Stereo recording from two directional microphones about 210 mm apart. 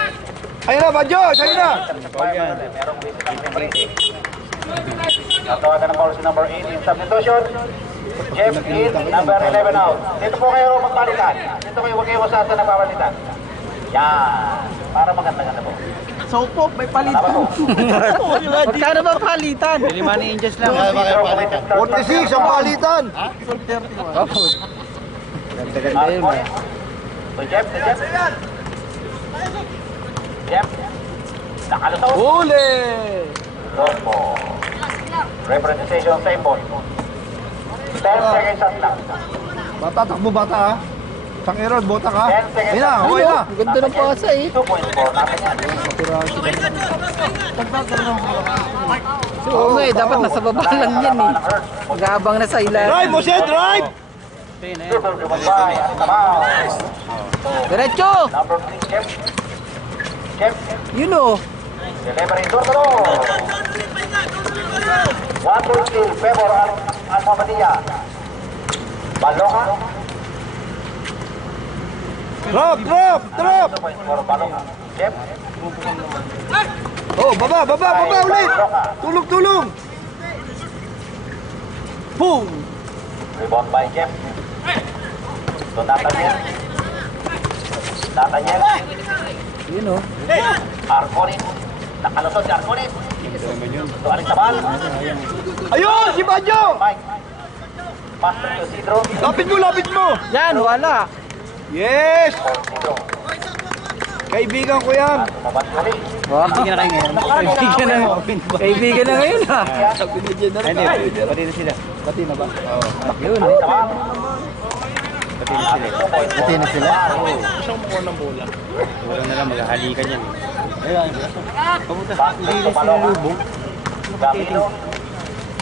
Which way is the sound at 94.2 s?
Centre (ahead or behind).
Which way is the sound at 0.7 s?
5° right (ahead or behind).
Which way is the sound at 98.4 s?
Centre (ahead or behind).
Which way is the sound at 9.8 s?
5° right (ahead or behind).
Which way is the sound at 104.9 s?
10° right (ahead or behind).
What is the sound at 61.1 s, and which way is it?
Speech, 10° right (ahead or behind).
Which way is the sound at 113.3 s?
10° right (ahead or behind).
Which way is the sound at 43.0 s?
15° right (ahead or behind).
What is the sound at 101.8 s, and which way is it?
Speech, centre (ahead or behind).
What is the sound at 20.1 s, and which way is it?
Speech, 20° right (ahead or behind).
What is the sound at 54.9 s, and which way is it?
Speech, centre (ahead or behind).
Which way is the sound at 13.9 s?
5° right (ahead or behind).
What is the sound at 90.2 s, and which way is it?
Speech, centre (ahead or behind).